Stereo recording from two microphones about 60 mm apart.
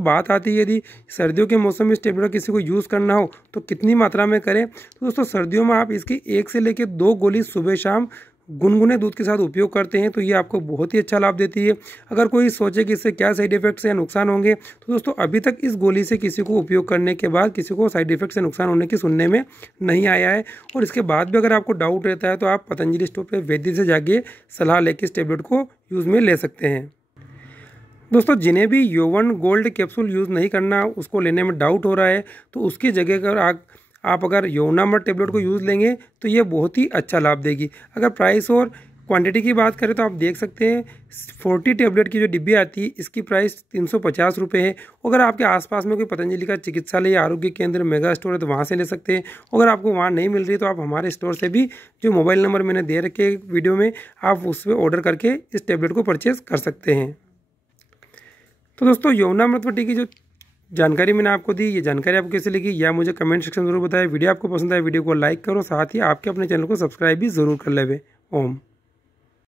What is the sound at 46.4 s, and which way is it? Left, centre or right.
A man's voice, left.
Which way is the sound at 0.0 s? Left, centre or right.
Left.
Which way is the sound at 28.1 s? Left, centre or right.
Left.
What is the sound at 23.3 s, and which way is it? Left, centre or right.
Speech, left.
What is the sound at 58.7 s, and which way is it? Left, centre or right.
A man's voice, left.